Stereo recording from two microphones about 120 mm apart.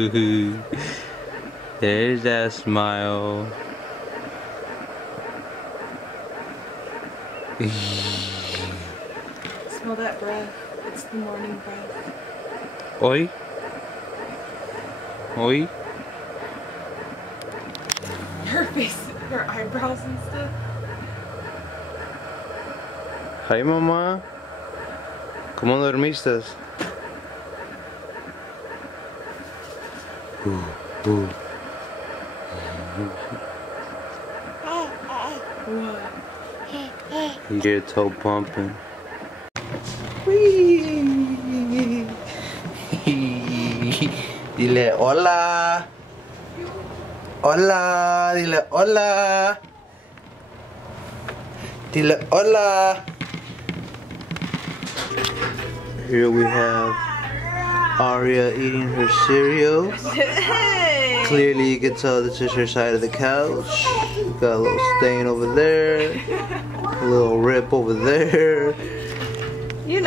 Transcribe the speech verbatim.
There's that smile. Smell that breath. It's the morning breath. Oi. Oi. Her face, her eyebrows and stuff. Hi, mamá. ¿Cómo dormiste? Uh, uh. What? You get toe pumping. Wee. Dile hola. Hola. Dile hola. Dile hola. Here we have Aria eating her cereal. Clearly you can tell this is her side of the couch. Got a little stain over there. A little rip over there.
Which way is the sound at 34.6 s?
10° left (ahead or behind).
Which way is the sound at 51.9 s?
10° right (ahead or behind).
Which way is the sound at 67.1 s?
Centre (ahead or behind).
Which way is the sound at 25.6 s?
40° left (ahead or behind).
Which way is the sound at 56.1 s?
5° left (ahead or behind).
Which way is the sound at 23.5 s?
45° left (ahead or behind).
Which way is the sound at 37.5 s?
5° left (ahead or behind).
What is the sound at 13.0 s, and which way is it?
Speech, 15° left (ahead or behind).